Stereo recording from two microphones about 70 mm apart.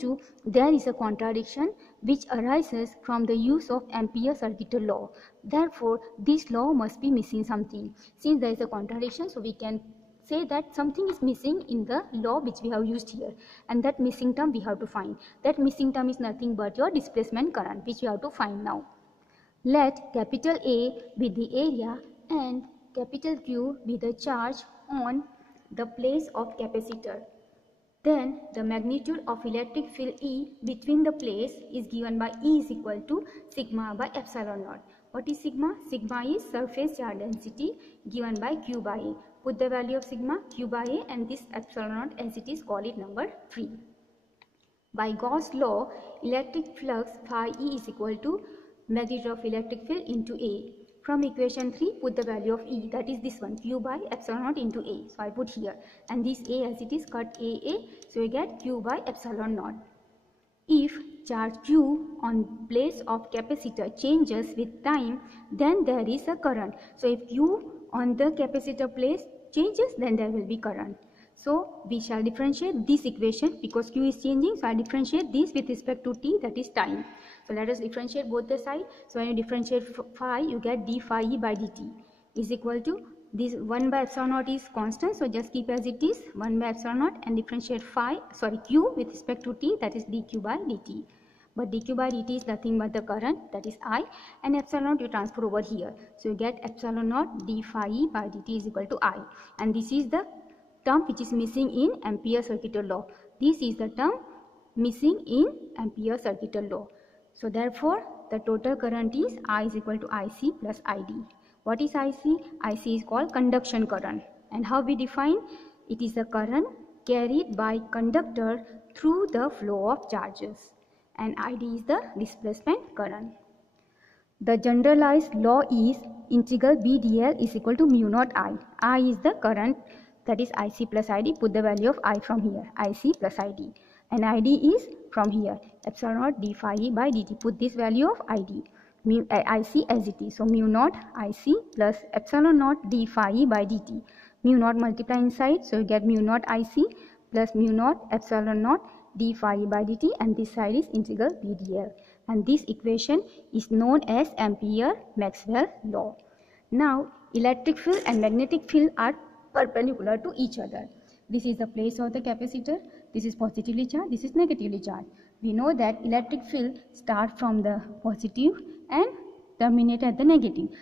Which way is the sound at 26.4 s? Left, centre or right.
Right.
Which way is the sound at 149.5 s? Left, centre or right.
Right.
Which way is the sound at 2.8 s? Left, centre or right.
Right.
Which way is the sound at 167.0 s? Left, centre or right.
Right.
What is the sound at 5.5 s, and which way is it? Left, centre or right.
A woman's voice, right.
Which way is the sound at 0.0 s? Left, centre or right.
Right.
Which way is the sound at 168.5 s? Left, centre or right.
Right.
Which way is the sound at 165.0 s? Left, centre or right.
Right.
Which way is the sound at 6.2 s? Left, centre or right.
Right.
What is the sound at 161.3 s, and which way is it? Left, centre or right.
A woman's voice, right.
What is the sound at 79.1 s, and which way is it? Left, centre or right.
A woman's voice, right.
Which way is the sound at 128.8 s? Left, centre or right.
Right.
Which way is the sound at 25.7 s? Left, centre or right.
Right.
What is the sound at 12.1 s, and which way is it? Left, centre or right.
A woman's voice, right.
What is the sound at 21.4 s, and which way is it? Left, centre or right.
A woman's voice, right.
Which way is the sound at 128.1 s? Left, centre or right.
Right.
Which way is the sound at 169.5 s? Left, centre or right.
Right.